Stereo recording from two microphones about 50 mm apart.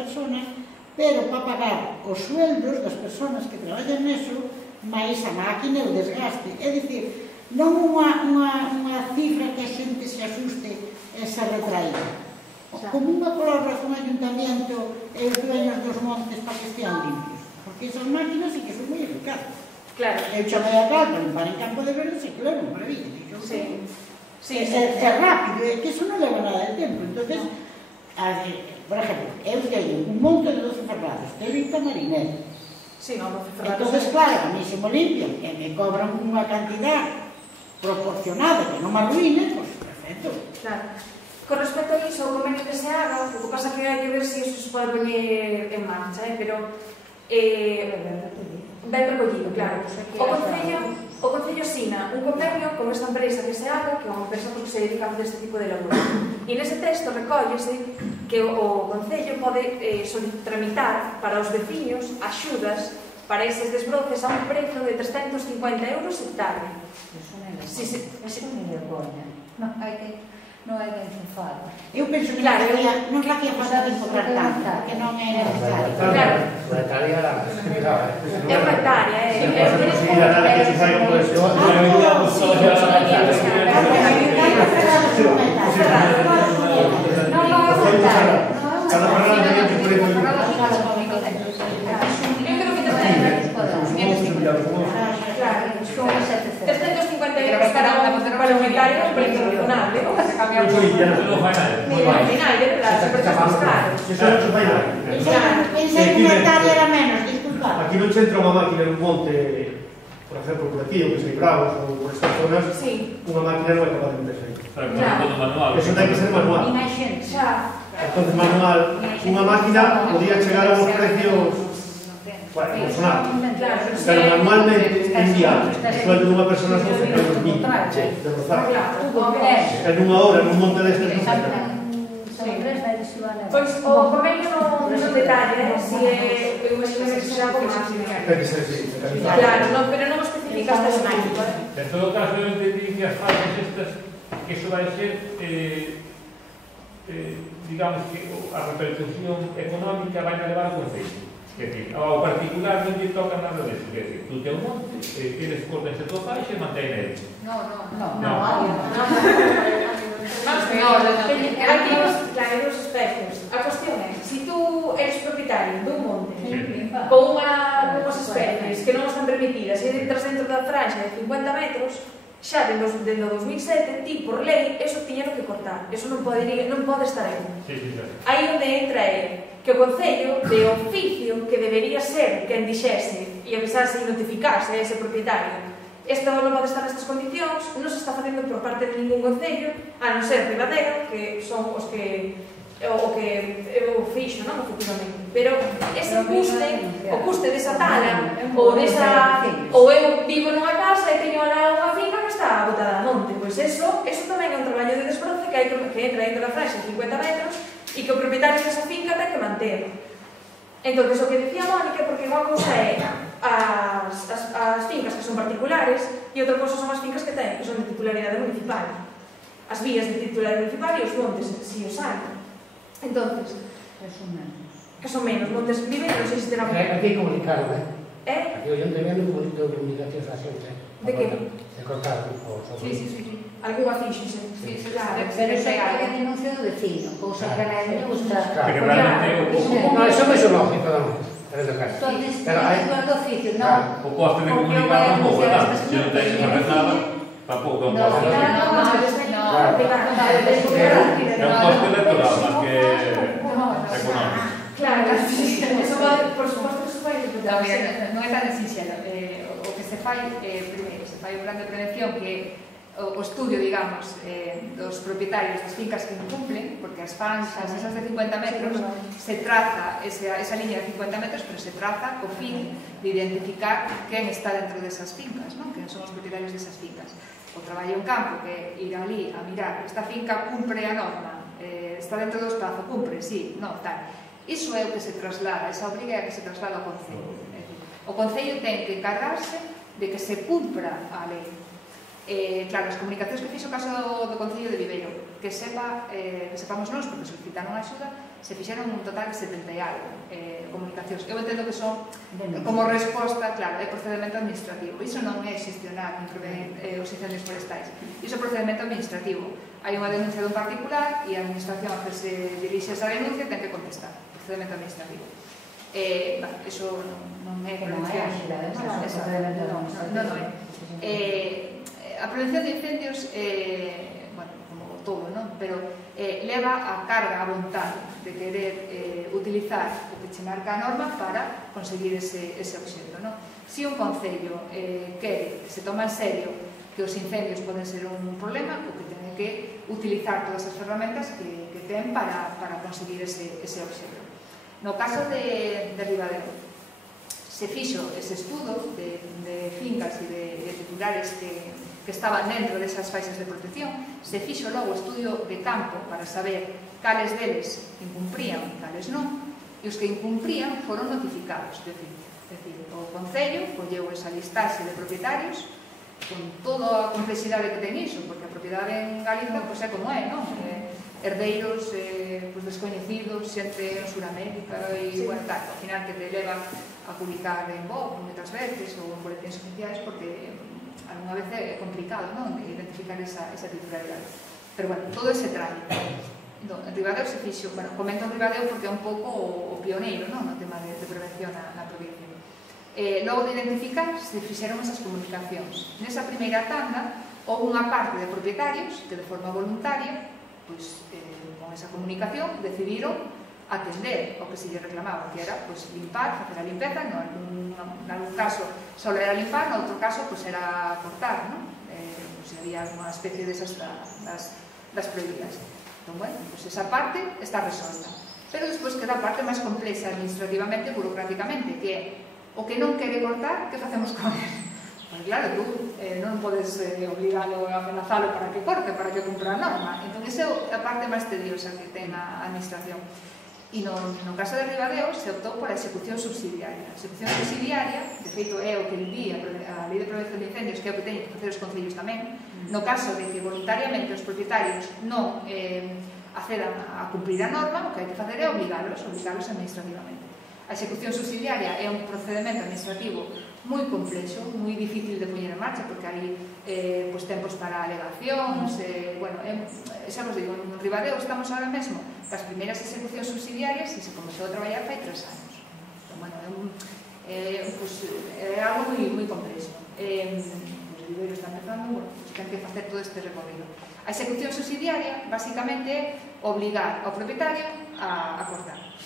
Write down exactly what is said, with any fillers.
personas, pero para pagar os sueldos das persoas que traballan neso, máis a máquina e o desgaste. É dicir, non unha, unha, unha cifra que a xente se asuste e se retraiga. Como unha prórroga con o ayuntamiento e os dueños dos montes para que estean limpios. Porque esas máquinas sí que son moi eficaces. Claro. Eu chamei a cal para limpar en Campo de Verde, se claro, maravilla. Sí. Sí, é rápido, é que eso non leva nada de tempo. Entón, por exemplo, eu teño un monte de doce ferrados, trinta marineros. Sí, non, doce ferrados. Entón, claro, a mí se me limpian e me cobran unha cantidad proporcionada que non me arruine, pois, perfecto. Claro. Con respecto a iso, o convenio que se haga, o que pasa que hai que ver se iso se pode poñer en marcha, pero ben recollido, claro. O Concello asina un convenio con esta empresa que se haga, que é unha empresa que se dedica a fazer este tipo de labor. E nese texto recóllese que o Concello pode tramitar para os veciños axudas para eses desbroces a un prezo de trescentos cincuenta euros hectárea. Eso non é coña. Non, hai que... non hai que enchufar. Eu penso que non facía falta de cobrar tanto, que non é necesario. Claro. Unha hectárea era... É unha hectárea, é... É unha hectárea, non non é unha hectárea. Eu creo que trescentos cincuenta euros para un hectárea é un precio razonable. Mira, al final, de verdad, se presta más caro. Eso non se fai nada. Pensei que unha hectárea era menos, disculpa. Aquí non se entra unha máquina en un monte, por exemplo, por aquí, ou que sei Bravos, ou por estas zonas, unha máquina non é capaz de meterse aí. Eso ten que ser manual. Entonces, manual, unha máquina podía chegar a uns precios, bueno, personal. Pero manualmente é inviable. O sueldo dunha persona son setenta mil de rozar. En unha hora, nun monte destes, non se espera. Pois o convenio non detalla, se é unha especie que xa con máquina. Ten que ser, sí. Claro, pero non especifica hasta ese máquina. En todo caso, eu entendí que as fases estas, que iso vai ser, digamos que a repercusión económica vai levar ao Concello. É dicir, ao particular non lle toca nada disso. É dicir, tú te un monte, eles cortan ese tua faixa e mantén ele. Non, non, non. Non, hai dos aspectos. A cuestión é, se tú eres propietario dun monte con unhas especies que non están permitidas e entras dentro da franja de cincuenta metros, xa dentro do dos mil sete, ti, por lei, eso tiñeno que cortar. Eso non pode estar aí. Aí onde entra é que o Concello, de oficio, que debería ser quen dixese e avisase e notificase a ese propietario isto non pode estar nestas condicións, non se está facendo por parte de ningún Concello, a non ser Ribadeo, que son os que o que o fixo, non, efectivamente. Pero ese custe, o custe desa tala, ou desa... ou eu vivo nunha casa e teño alá unha finca que está botada a monte, pois eso tamén é un traballo de desbroce que entra dentro da fraixa de cincuenta metros e que o propietario desa finca ten que manter. Entón, o que dicía Mónica, porque unha cousa é as fincas que son particulares e outra cousa son as fincas que ten, que son de titularidade municipal. As vías de titularidade municipal e os montes, si os hai. Entón, que son menos, montes viven, non sei se terá... Aquí hai comunicado, eh? Eh? Aquí o Ayuntamiento comunicou comunicacións a xente. De que? De cortar o sobre... Sí, sí, sí. Alguna fíxense. Pero iso hai que denuncia do vecino, cousa que a nadie non gusta. Pero realmente... Non, iso é lógico, non. Pero hai do oficio, non? O coste de comunicar tampouco, non? Se non tens que saber nada, tampouco é un coste. Non, é un coste electoral, máis que económico. Claro, por suposto que se vai interpretar. Non é tan sencillo. O que se fai, eh, primeiro, se fai un plan de prevención que o estudio, digamos, eh, dos propietarios das fincas que incumplen, porque as fanxas, esas de cincuenta metros, se traza, esa, esa línea de cincuenta metros, pero se traza co fin de identificar quen está dentro desas fincas, non? Quen son os propietarios desas fincas. O traballo en campo, que ir ali a mirar, esta finca cumpre a norma, eh, está dentro do espazo, cumpre, sí, non, tal. Iso é o que se traslada, esa obriga é que se traslada ao Concello. O Concello ten que encargarse de que se cumpra a lei. Eh, claro, as comunicacións que fixo o caso do, do Concello de Viveiro, que sepa, eh, que sepamos nós, porque solicitaron axuda, se fixeron un total de setenta e algo eh, comunicacións. Eu entendo que son como resposta, claro, é procedimento administrativo. Iso non é xestionar eh, os incendios forestais. Iso é procedimento administrativo. Hai unha denuncia dun particular e a administración que se dirixe esa denuncia ten que contestar. Procedimento administrativo. Eh, bah, iso non, non é prevención. Non, non é. Eh, A prevención de incendios, eh, bueno, como todo, non? Pero eh, leva a carga, a vontade de querer eh, utilizar o que che marca a norma para conseguir ese, ese obxecto, non? Si un concello eh, quere que se toma en serio que os incendios poden ser un problema, o que ten que utilizar todas as ferramentas que, que ten para, para conseguir ese, ese obxecto. No caso de, de Ribadeo, se fixo ese estudo de, de fincas e de, de titulares que, que estaban dentro desas faixas de protección, se fixo logo estudio de campo para saber cales deles incumprían, cales non, e os que incumprían foron notificados. É dicir, o Concello colleu esa listaxe de propietarios con toda a complexidade que ten iso, porque a propiedade en Galiza pois é como é, non? Eh, herdeiros eh, pues descoñecidos, xente en Suramérica e sí. Bueno, tal, ao final que te leva a publicar en Vox moitas veces ou en boletins oficiais porque alguna vez é complicado, non? Identificar esa, esa titularidade. Pero, bueno, todo ese trámite. No, en Ribadeo se fixo, bueno, comento en Ribadeo porque é un pouco o, o pioneiro, non? No tema de, de prevención na, na provincia. Eh, logo de identificar, se fixeron esas comunicacións. Nesa primeira tanda, houve unha parte de propietarios que de forma voluntaria, pois, eh, con esa comunicación, decidiron atender o que se lle reclamaba, que era pois, limpar, facer a limpeza, no, en, en algún caso só era limpar, no outro caso pois, era cortar, non? Eh, pois, había unha especie desas das, das prohibidas. Entón, bueno, pois esa parte está resolta. Pero despois queda a parte máis complexa administrativamente e burocráticamente, que é o que non quere cortar, que facemos con ele? Pois claro, tú eh, non podes eh, obligalo a amenazalo para que corte, para que cumpra a norma. Entón, esa é a parte máis tediosa que ten a administración. E no, no caso de Ribadeo se optou por a execución subsidiaria. A execución subsidiaria, de feito, é o que di a, a Lei de Prevención de Incendios, que é o que teñen que facer os concellos tamén. No caso de que voluntariamente os propietarios non eh, accedan a cumprir a norma, o que hai que facer é obligalos, obligalos administrativamente. A execución subsidiaria é un procedimento administrativo moi complexo, moi difícil de poñer en marcha, porque hai eh, pues, tempos para alegacións, eh, bueno, eh, xa vos digo, en Ribadeo estamos ahora mesmo das primeiras execucións subsidiarias e se comezou a traballar fai tres anos. Então, bueno, é, un, eh, pues, é algo moi, moi complexo. Eh, pues, o Ribeiro está empezando, bueno, pues, ten que facer todo este recorrido. A execución subsidiaria, basicamente, é obligar ao propietario a, a cortar.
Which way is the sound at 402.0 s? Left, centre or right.
Centre.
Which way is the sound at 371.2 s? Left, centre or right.
Centre.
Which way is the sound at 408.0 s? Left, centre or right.
Centre.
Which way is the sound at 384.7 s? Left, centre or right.
Centre.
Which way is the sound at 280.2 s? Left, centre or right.
Centre.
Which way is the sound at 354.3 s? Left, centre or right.
Centre.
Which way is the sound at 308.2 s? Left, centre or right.
Centre.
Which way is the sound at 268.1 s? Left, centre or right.
Centre.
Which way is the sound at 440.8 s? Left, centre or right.
Centre.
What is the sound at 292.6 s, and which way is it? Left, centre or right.
A woman's voice, centre.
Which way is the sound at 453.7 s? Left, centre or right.
Centre.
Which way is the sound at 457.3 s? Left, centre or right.
Centre.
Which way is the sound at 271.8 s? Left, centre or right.
Centre.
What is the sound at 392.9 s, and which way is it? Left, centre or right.
A man's voice, centre.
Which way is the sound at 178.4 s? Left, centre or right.
Centre.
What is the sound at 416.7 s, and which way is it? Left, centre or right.
A woman's voice, centre.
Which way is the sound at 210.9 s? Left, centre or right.
Centre.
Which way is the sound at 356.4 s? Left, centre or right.
Centre.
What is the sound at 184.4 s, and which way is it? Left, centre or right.
A woman's voice, centre.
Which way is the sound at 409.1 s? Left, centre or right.
Centre.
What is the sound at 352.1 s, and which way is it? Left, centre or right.
A woman's voice, centre.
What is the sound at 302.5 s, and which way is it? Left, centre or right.
A woman's voice, centre.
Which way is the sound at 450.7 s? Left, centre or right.
Centre.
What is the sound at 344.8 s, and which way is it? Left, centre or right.
A woman's voice, centre.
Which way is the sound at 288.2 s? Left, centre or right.
Centre.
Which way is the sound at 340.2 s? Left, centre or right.
Centre.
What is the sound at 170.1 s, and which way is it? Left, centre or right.
A woman's voice, centre.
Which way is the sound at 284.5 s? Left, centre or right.
Centre.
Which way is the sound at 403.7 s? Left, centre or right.
Centre.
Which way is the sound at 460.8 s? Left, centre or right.
Centre.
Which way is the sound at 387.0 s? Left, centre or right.
Centre.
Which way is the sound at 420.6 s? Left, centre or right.
Centre.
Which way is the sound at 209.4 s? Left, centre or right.
Centre.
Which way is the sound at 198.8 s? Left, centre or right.
Centre.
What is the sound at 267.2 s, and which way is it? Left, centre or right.
A woman's voice, centre.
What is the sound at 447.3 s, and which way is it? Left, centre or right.
Speech, centre.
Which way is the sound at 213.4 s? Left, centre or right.
Centre.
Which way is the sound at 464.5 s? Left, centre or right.
Centre.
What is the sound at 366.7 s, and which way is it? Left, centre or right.
A man's voice, centre.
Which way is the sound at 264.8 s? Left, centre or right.
Centre.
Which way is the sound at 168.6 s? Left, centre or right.
Centre.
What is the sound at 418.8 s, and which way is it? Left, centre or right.
A woman's voice, centre.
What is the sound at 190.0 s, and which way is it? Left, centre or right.
A woman's voice, centre.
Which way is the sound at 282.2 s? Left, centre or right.
Centre.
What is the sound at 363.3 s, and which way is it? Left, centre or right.
A man's voice, centre.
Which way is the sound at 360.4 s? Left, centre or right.
Centre.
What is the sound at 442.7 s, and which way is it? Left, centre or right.
Speech, centre.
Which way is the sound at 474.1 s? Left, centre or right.
Centre.